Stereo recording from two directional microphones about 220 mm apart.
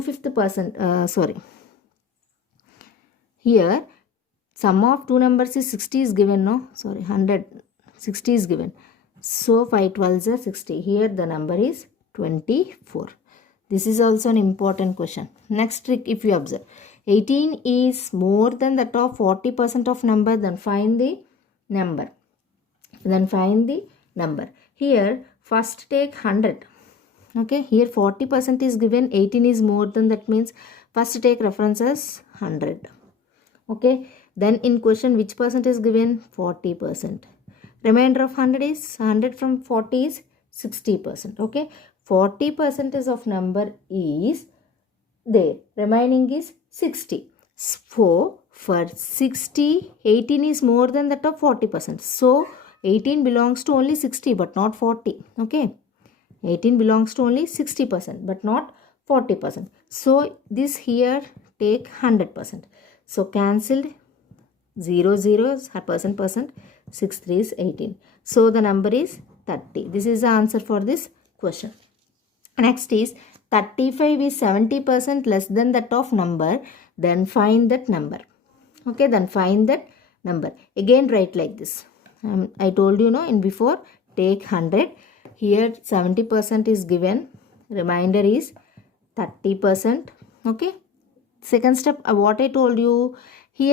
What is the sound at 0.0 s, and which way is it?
Speech, 50° left (ahead or behind).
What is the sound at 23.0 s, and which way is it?
Speech, 45° left (ahead or behind).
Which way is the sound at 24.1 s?
45° left (ahead or behind).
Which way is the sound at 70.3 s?
40° left (ahead or behind).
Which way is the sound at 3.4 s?
40° left (ahead or behind).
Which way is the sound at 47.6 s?
40° left (ahead or behind).